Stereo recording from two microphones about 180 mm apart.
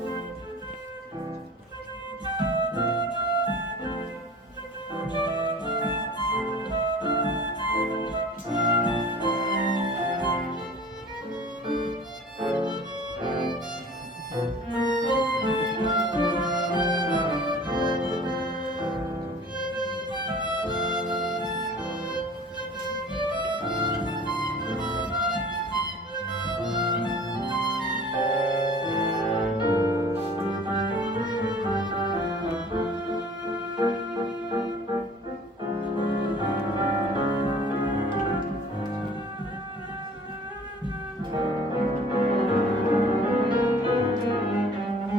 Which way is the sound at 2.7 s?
25° left (ahead or behind).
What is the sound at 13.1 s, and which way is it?
Violin, 25° right (ahead or behind).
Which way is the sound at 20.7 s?
25° right (ahead or behind).